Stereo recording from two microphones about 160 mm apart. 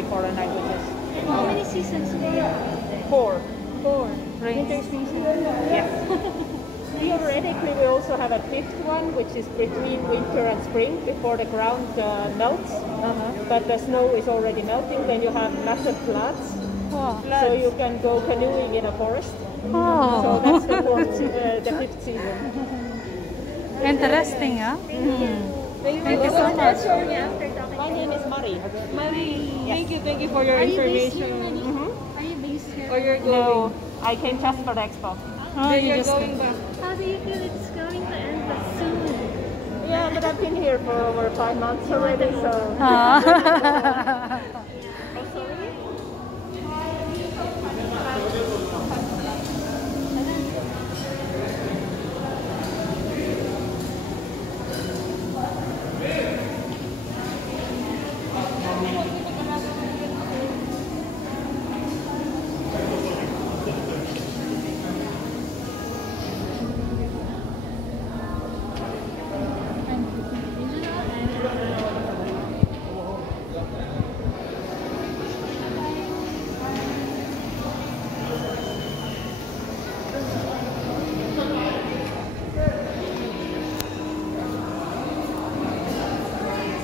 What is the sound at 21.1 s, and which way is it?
A woman's voice, 25° left (ahead or behind).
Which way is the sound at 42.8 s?
10° left (ahead or behind).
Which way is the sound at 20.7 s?
5° left (ahead or behind).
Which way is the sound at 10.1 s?
20° left (ahead or behind).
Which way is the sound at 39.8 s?
25° left (ahead or behind).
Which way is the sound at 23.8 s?
Centre (ahead or behind).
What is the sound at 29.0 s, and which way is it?
A woman's voice, 40° right (ahead or behind).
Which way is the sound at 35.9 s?
60° right (ahead or behind).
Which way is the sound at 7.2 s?
20° left (ahead or behind).